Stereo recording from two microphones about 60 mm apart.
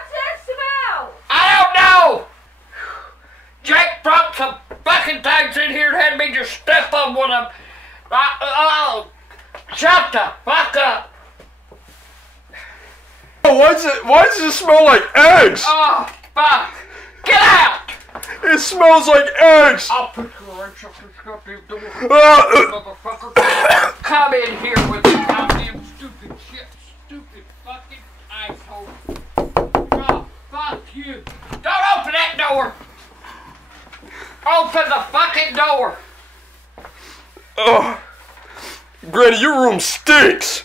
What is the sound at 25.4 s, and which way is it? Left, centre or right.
Speech, centre.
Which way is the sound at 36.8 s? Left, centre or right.
Centre.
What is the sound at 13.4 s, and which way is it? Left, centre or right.
Speech, left.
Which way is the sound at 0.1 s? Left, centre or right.
Left.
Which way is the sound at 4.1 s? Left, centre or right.
Centre.